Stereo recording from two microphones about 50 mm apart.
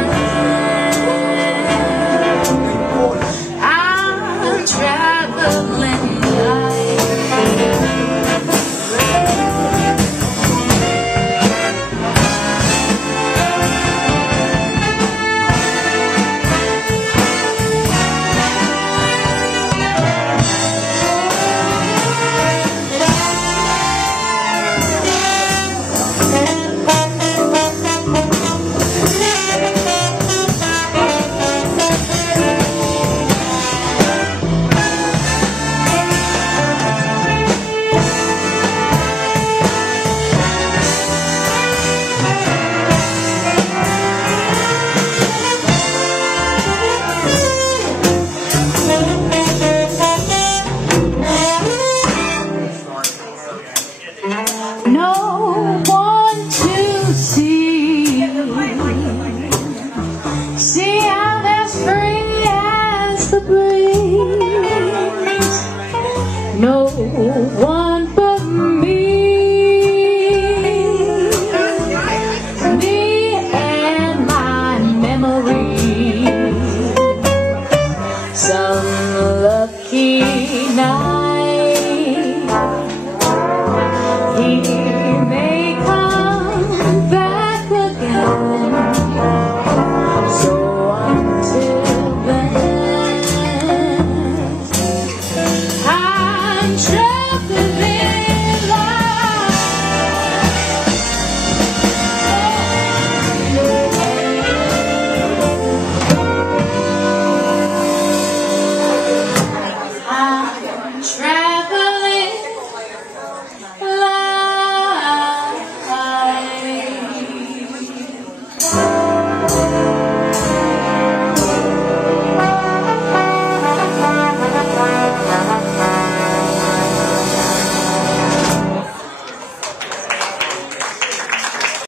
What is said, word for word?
No one to see. See, I'm as free as the breeze. No one but me, me and my memory. Some lucky night he may come back again. So until then, I'm traveling light. I'm traveling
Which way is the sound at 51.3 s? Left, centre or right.
Right.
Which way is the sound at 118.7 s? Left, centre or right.
Centre.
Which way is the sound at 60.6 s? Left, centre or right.
Left.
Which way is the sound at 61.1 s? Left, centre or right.
Left.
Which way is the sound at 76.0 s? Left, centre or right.
Centre.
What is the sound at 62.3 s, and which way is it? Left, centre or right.
Female singing, left.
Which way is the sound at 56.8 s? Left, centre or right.
Left.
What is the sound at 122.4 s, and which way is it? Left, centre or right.
Brass instrument, centre.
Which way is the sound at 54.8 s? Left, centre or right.
Centre.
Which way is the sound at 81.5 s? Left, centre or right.
Centre.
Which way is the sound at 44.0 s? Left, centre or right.
Centre.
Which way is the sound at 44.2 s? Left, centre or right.
Centre.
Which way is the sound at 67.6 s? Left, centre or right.
Left.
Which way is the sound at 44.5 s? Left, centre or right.
Centre.